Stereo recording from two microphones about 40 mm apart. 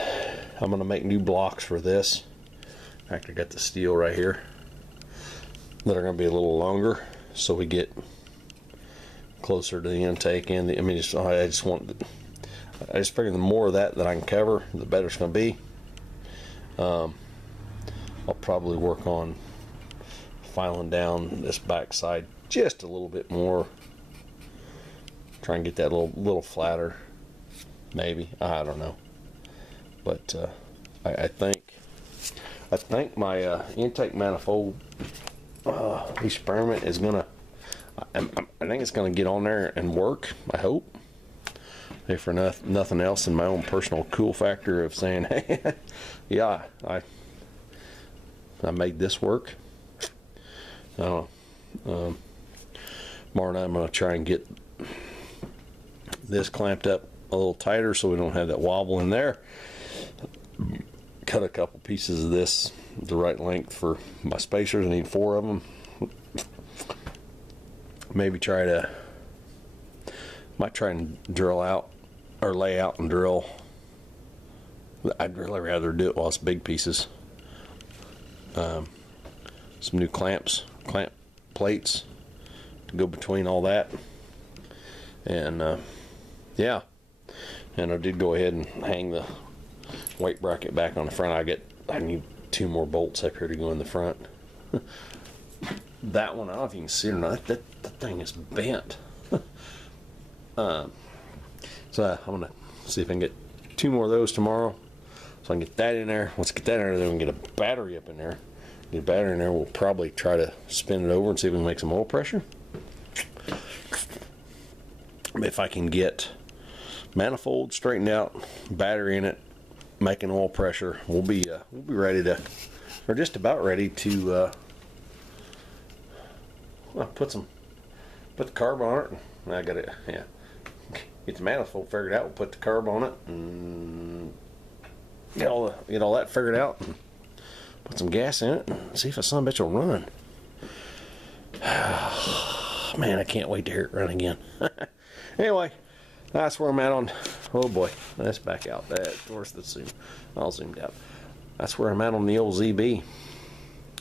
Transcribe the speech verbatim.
I'm going to make new blocks for this. In fact, I got the steel right here that are going to be a little longer, so we get closer to the intake. And the, I mean, just, I just want, I just figure the more of that that I can cover, the better it's going to be. Um, I'll probably work on filing down this back side just a little bit more. Try and get that little little flatter, maybe. I don't know, but uh, I, I think I think my uh, intake manifold uh, experiment is gonna. I, I think it's gonna get on there and work. I hope. If for no, nothing else, in my own personal cool factor of saying, hey, yeah, I I made this work. I don't know. Um, Mar and I, I'm gonna try and get this clamped up a little tighter so we don't have that wobble in there. Cut a couple pieces of this the right length for my spacers. I need four of them. Maybe try to might try and drill out or lay out and drill. I'd really rather do it while it's big pieces. Um, some new clamps, clamp plates to go between all that, and uh, yeah, and I did go ahead and hang the weight bracket back on the front. I get I need two more bolts up here to go in the front. That one, I don't know if you can see it or not. That, that thing is bent. uh, so uh, I'm gonna see if I can get two more of those tomorrow, so I can get that in there. Once I get that in there, then we can get a battery up in there. Get a battery in there. We'll probably try to spin it over and see if we can make some oil pressure. If I can get manifold straightened out, battery in it, making oil pressure, we'll be uh, we'll be ready to, or just about ready to uh, well, put some put the carb on it. And I got it. Yeah, get the manifold figured out. We'll put the carb on it and get all the, get all that figured out. And put some gas in it and see if a son of a bitch will run. Man, I can't wait to hear it run again. Anyway, that's where I'm at on. Oh boy, let's back out. That, of course, the zoom. All zoomed out. That's where I'm at on the old Z B.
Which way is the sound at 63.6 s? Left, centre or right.
Centre.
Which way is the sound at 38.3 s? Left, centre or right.
Left.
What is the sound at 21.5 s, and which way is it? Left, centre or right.
Speech, centre.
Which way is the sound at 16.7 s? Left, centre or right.
Centre.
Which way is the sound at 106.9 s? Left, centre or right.
Left.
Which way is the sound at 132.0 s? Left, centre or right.
Centre.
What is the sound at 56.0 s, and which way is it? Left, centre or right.
Speech, centre.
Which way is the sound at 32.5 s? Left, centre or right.
Centre.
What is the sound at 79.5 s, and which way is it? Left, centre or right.
Speech, centre.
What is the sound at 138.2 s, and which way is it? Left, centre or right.
Speech, centre.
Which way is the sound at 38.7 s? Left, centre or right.
Centre.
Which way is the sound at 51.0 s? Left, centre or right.
Centre.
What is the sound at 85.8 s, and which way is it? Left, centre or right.
Speech, centre.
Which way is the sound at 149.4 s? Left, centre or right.
Centre.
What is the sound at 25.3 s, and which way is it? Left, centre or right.
Speech, centre.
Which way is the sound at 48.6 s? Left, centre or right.
Centre.